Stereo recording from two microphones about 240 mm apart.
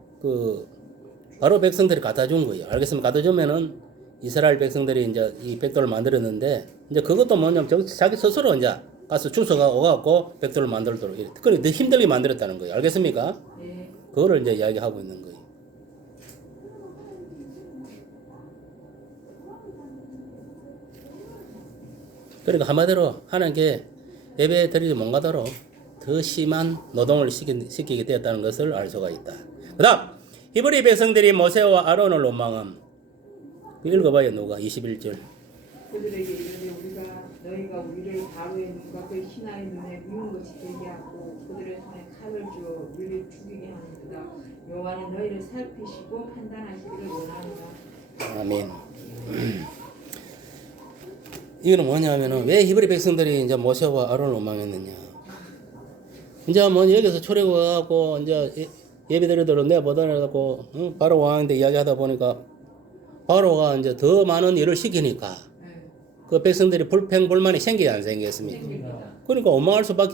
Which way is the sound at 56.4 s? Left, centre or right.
Centre.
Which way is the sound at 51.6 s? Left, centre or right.
Centre.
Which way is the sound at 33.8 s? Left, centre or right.
Right.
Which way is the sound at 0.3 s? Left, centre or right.
Centre.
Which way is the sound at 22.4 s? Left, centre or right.
Right.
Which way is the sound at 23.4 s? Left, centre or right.
Centre.